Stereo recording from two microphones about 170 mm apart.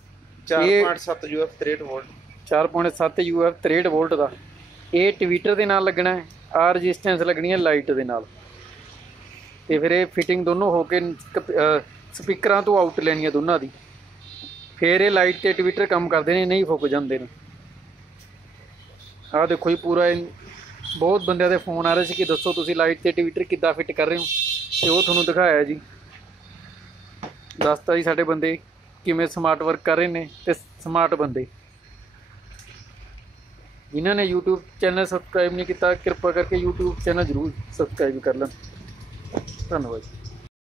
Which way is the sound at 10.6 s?
15° right (ahead or behind).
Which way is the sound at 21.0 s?
10° right (ahead or behind).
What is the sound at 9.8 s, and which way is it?
Speech, 35° right (ahead or behind).